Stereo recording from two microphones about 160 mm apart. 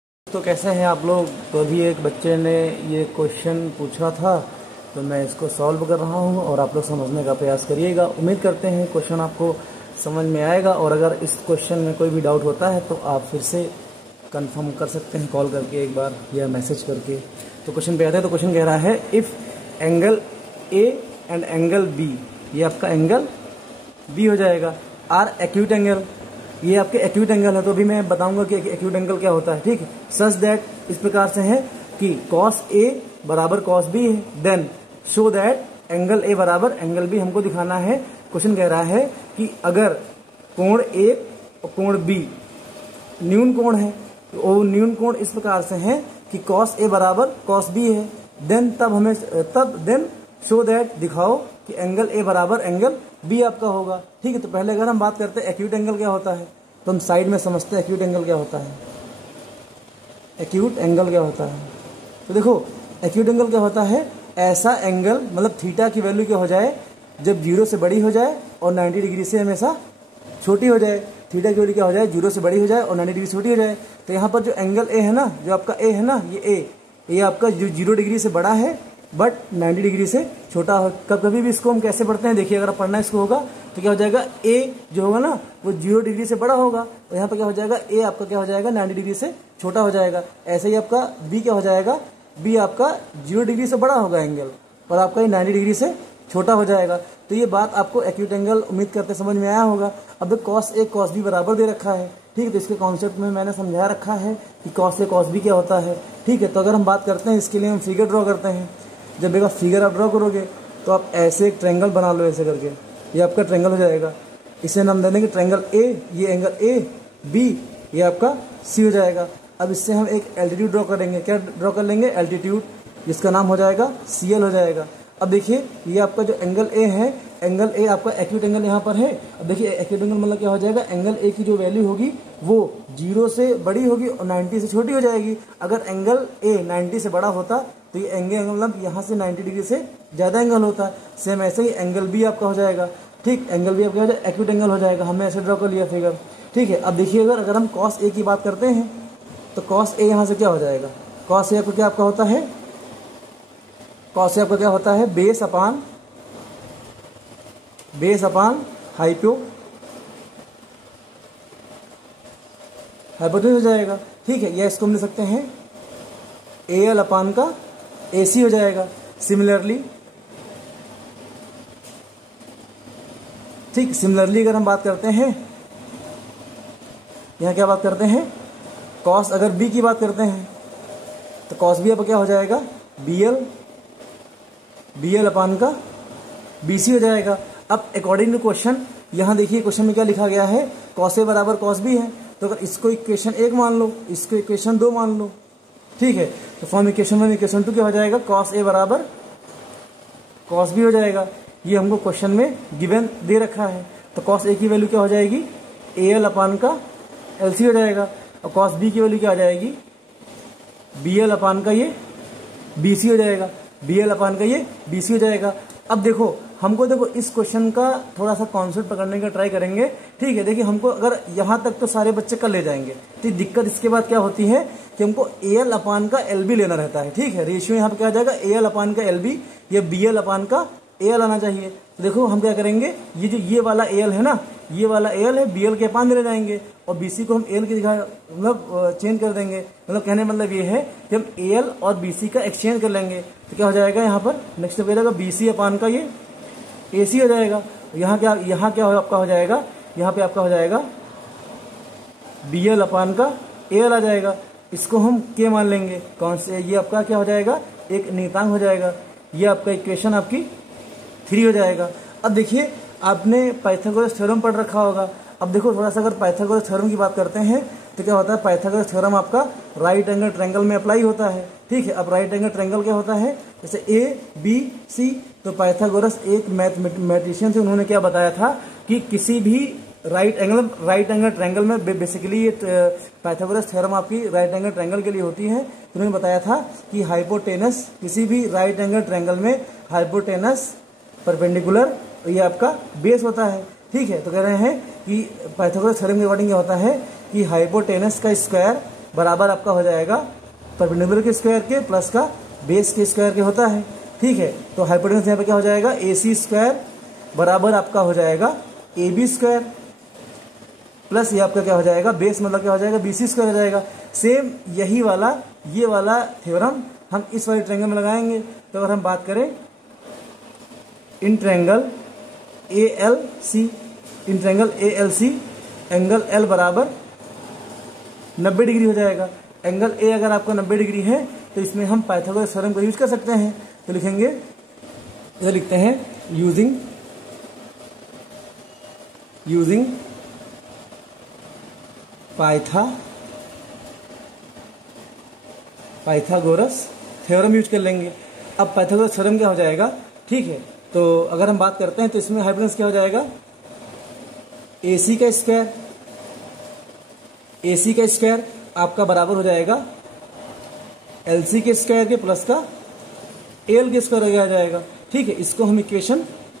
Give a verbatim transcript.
तो कैसे हैं आप लोग। तो अभी एक बच्चे ने ये क्वेश्चन पूछा था तो मैं इसको सॉल्व कर रहा हूं और आप लोग समझने का प्रयास करिएगा। उम्मीद करते हैं क्वेश्चन आपको समझ में आएगा और अगर इस क्वेश्चन में कोई भी डाउट होता है तो आप फिर से कंफर्म कर सकते हैं कॉल करके एक बार या मैसेज करके। तो क्वेश्चन पे आते हैं। तो क्वेश्चन कह रहा है if angle A and angle B, ये आपका एंगल बी हो जाएगा, आर एक्यूट एंगल, ये आपके एक्यूट एंगल है। तो अभी मैं बताऊंगा कि एक्यूट एंगल क्या होता है, ठीक है। सच दैट, इस प्रकार से है कि कॉस ए बराबर कॉस बी है, then show that angle A बराबर एंगल बी हमको दिखाना है। क्वेश्चन कह रहा है कि अगर कोण ए और कोण बी न्यून कोण है, तो वो न्यून कोण इस प्रकार से है कि कॉस ए बराबर कॉस बी है, देन तब हमें तब देन शो दैट, दिखाओ कि एंगल ए बराबर एंगल बी आपका होगा, ठीक है। तो पहले अगर हम बात करते हैं एक्यूट एंगल क्या होता है तो हम साइड में समझते हैं एक्यूट एंगल क्या होता है। एक्यूट एंगल क्या होता है तो देखो, एक्यूट एंगल क्या होता है, ऐसा एंगल मतलब थीटा की वैल्यू क्या हो जाए जब जीरो से बड़ी हो जाए और नाइन्टी डिग्री से हमेशा छोटी हो जाए। थीटा की वैल्यू क्या हो जाए, जीरो से बड़ी हो जाए और नाइन्टी डिग्री से छोटी हो जाए। तो यहाँ पर जो एंगल ए है ना, जो आपका ए है ना, ये ए ये आपका जो जीरो डिग्री से बड़ा है बट नाइन्टी डिग्री से छोटा हो। कब कभी भी इसको हम कैसे पढ़ते हैं, देखिए अगर आप पढ़ना इसको होगा तो क्या हो जाएगा, ए जो होगा ना वो जीरो डिग्री से बड़ा होगा और यहाँ पर क्या हो जाएगा, ए आपका क्या हो जाएगा नाइन्टी डिग्री से छोटा हो जाएगा। ऐसे ही आपका बी क्या हो जाएगा, बी आपका जीरो डिग्री से बड़ा होगा एंगल और आपका ये नाइन्टी डिग्री से छोटा हो जाएगा। तो ये बात आपको एक्यूट एंगल उम्मीद करते समझ में आया होगा। अब कॉस ए कॉस बी बराबर दे रखा है, ठीक है। तो इसके कॉन्सेप्ट में मैंने समझा रखा है कि कॉस ए कॉस बी क्या होता है, ठीक है। तो अगर हम बात करते हैं इसके लिए हम फिगर ड्रॉ करते हैं। जब एक फिगर आप ड्रॉ करोगे तो आप ऐसे एक ट्रायंगल बना लो, ऐसे करके ये आपका ट्रायंगल हो जाएगा। इसे नाम दे देंगे ट्रायंगल ए, ये एंगल ए, बी ये आपका सी हो जाएगा। अब इससे हम एक एल्टीट्यूड ड्रॉ करेंगे। क्या ड्रॉ कर लेंगे, एल्टीट्यूड, जिसका नाम हो जाएगा सी एल हो जाएगा। अब देखिए ये आपका जो एंगल ए है, एंगल ए आपका एक्यूट एंगल यहाँ पर है। अब देखिए एक्यूट एंगल मतलब क्या हो जाएगा, एंगल ए की जो वैल्यू होगी वो जीरो से बड़ी होगी और नाइन्टी से छोटी हो जाएगी। अगर एंगल ए नाइन्टी से बड़ा होता तो ये एंगल मतलब यहाँ से नाइन्टी डिग्री से ज़्यादा एंगल होता है। सेम ऐसे ही एंगल बी आपका हो जाएगा, ठीक। एंगल बी आपका एक्यूट एंगल हो जाएगा। हमने ऐसे ड्रॉ कर लिया फिगर, ठीक है। अब देखिए अगर अगर हम कॉस ए की बात करते हैं तो कॉस ए यहाँ से क्या हो जाएगा, कॉस ए आपका क्या आपका होता है, कॉस ए आपका क्या होता है, base upon base upon hypo hypotenuse हो जाएगा, ठीक है। या इसको हम ले सकते हैं ए एल अपान का ए सी हो जाएगा। सिमिलरली ठीक सिमिलरली अगर हम बात करते हैं, यहाँ क्या बात करते हैं, कॉस अगर बी की बात करते हैं तो कॉस बी आपका क्या हो जाएगा, बी एल बी एल अपान का बी सी हो जाएगा। अब अकॉर्डिंग टू क्वेश्चन, यहाँ देखिए क्वेश्चन में क्या लिखा गया है, कॉस ए बराबर कॉस बी है। तो अगर इसको इक्वेशन एक मान लो, इसको इक्वेशन दो मान लो, ठीक है। तो form equation one equation two क्या हो जाएगा, कॉस ए बराबर कॉस बी हो जाएगा। ये हमको क्वेश्चन में गिवन दे रखा है। तो कॉस ए की वैल्यू क्या हो जाएगी, ए एल अपान का एल सी हो जाएगा, और कॉस बी की वैल्यू क्या आ जाएगी, बी एल अपान का ये बी सी हो जाएगा, बी एल अपान का ये बी सी हो जाएगा। अब देखो हमको देखो इस क्वेश्चन का थोड़ा सा कॉन्सेप्ट पकड़ने का ट्राई करेंगे, ठीक है। देखिए हमको अगर यहाँ तक तो सारे बच्चे कर ले जाएंगे, तो दिक्कत इसके बाद क्या होती है कि हमको ए एल अपान का एल बी लेना रहता है, ठीक है। रेशियो यहाँ पे क्या आ जाएगा, ए एल अपान का एल बी या बी एल अपान का ए एल आना चाहिए। तो देखो हम क्या करेंगे, ये जो ये वाला ए एल है ना, ये वाला ए एल है, बी एल के अपान ले जाएंगे और बी सी को हम एल की जगह मतलब चेंज कर देंगे। मतलब कहने मतलब ये है कि हम ए एल और बी सी का एक्सचेंज कर लेंगे। तो क्या हो जाएगा यहाँ पर नेक्स्ट हो जाएगा बी सी अपान का ये ए सी हो जाएगा। यहाँ क्या यहाँ क्या हो आपका हो जाएगा, यहाँ पे आपका हो जाएगा बी एल अपान का ए एल आ जाएगा। इसको हम के मान लेंगे, कौन से ये आपका क्या हो जाएगा, एक नियतांक हो जाएगा। ये आपका इक्वेशन आपकी थ्री हो जाएगा। अब देखिए आपने पाइथागोरस थ्योरम पढ़ रखा होगा। अब देखो थोड़ा सा अगर पाइथागोरस थ्योरम की बात करते हैं तो क्या होता है, पाइथागोरस थ्योरम आपका राइट एंगल ट्रायंगल में अप्लाई होता है, ठीक है। अब राइट एंगल ट्रायंगल क्या होता है, जैसे ए बी सी, तो पाइथागोरस एक मैथमेटिशियन थे, उन्होंने क्या बताया था कि किसी भी right angle right angle triangle में बेसिकली ये पाइथागोरस थ्योरम आपकी राइट एंगल ट्रायंगल के लिए होती है। तो उन्होंने बताया था कि हाइपोटेनस किसी भी राइट एंगल ट्रायंगल में हाइपोटेनस परपेंडिकुलर ये आपका बेस होता है, ठीक है। तो कह रहे हैं कि पाइथागोरस थ्योरम के अकॉर्डिंग क्या होता है कि हाइपोटेनस का स्क्वायर बराबर आपका हो जाएगा परपेंडिकुलर के स्क्वायर के प्लस का बेस के स्क्वायर के होता है, ठीक है। तो हाइपोटेनस यहाँ पे क्या हो जाएगा, ए सी स्क्वायर बराबर आपका हो जाएगा ए बी स्क्वायर प्लस ये आपका क्या हो जाएगा, बेस मतलब क्या हो जाएगा, बी सी स्क्वायर हो जाएगा। सेम यही वाला ये वाला थ्योरम हम इस वाले ट्रायंगल में लगाएंगे। तो अगर हम बात करें in triangle A L C, in triangle A L C angle L बराबर नब्बे डिग्री हो जाएगा। एंगल ए अगर आपका नब्बे डिग्री है तो इसमें हम पाइथागोरस थ्योरम को यूज कर सकते हैं। तो लिखेंगे, इधर लिखते हैं using using पाइथा Pythagoras theorem use कर लेंगे। अब पाइथागोरस थ्योरम क्या हो जाएगा, ठीक है। तो अगर हम बात करते हैं तो इसमें हाइपोटेनस क्या हो जाएगा, ए सी का स्क्वायर ए सी का स्क्वायर आपका बराबर हो जाएगा एल सी के स्क्वायर के प्लस का ए एल के स्क्वायर हो जाएगा, ठीक है। इसको हम इक्वेशन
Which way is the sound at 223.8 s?
10° right (ahead or behind).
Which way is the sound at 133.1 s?
25° right (ahead or behind).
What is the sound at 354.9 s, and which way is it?
Speech, 40° right (ahead or behind).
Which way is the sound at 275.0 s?
20° right (ahead or behind).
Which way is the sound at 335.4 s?
40° right (ahead or behind).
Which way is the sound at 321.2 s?
15° right (ahead or behind).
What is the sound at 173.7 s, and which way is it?
Speech, 20° right (ahead or behind).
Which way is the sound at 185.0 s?
20° right (ahead or behind).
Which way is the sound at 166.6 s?
20° right (ahead or behind).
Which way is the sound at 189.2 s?
25° right (ahead or behind).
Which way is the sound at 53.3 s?
25° right (ahead or behind).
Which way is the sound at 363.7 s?
40° right (ahead or behind).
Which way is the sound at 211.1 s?
10° right (ahead or behind).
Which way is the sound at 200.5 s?
10° right (ahead or behind).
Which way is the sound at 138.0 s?
20° right (ahead or behind).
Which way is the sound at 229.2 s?
20° right (ahead or behind).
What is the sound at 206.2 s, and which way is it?
A man's voice, 10° right (ahead or behind).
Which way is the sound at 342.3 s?
45° right (ahead or behind).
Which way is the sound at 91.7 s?
20° right (ahead or behind).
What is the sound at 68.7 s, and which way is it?
A man's voice, 20° right (ahead or behind).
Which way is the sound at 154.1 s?
20° right (ahead or behind).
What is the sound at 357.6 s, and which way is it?
Speech, 35° right (ahead or behind).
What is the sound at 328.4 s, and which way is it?
Speech, 15° right (ahead or behind).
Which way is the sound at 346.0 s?
50° right (ahead or behind).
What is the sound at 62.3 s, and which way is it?
A woman's voice, 25° right (ahead or behind).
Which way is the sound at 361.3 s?
45° right (ahead or behind).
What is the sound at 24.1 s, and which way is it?
A woman's voice, 10° right (ahead or behind).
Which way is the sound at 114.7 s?
20° right (ahead or behind).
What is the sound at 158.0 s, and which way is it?
A woman's voice, 20° right (ahead or behind).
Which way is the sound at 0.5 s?
5° right (ahead or behind).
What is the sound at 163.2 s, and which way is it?
Speech, 25° right (ahead or behind).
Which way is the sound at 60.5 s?
20° right (ahead or behind).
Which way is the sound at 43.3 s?
10° right (ahead or behind).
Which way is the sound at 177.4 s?
20° right (ahead or behind).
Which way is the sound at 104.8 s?
10° right (ahead or behind).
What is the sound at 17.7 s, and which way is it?
Speech, centre (ahead or behind).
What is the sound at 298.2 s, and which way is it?
A woman's voice, 20° right (ahead or behind).